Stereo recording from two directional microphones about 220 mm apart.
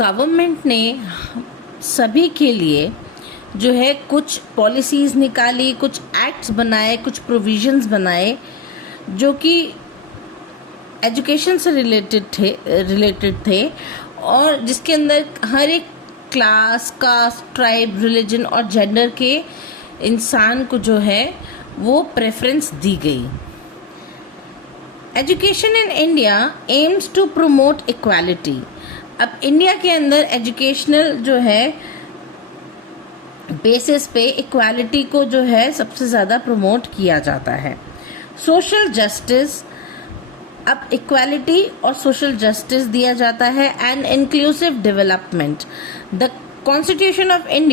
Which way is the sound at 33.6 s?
40° left (ahead or behind).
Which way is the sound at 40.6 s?
40° left (ahead or behind).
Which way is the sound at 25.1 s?
45° left (ahead or behind).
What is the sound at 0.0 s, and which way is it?
A woman's voice, 40° left (ahead or behind).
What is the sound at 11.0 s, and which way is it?
A woman's voice, 45° left (ahead or behind).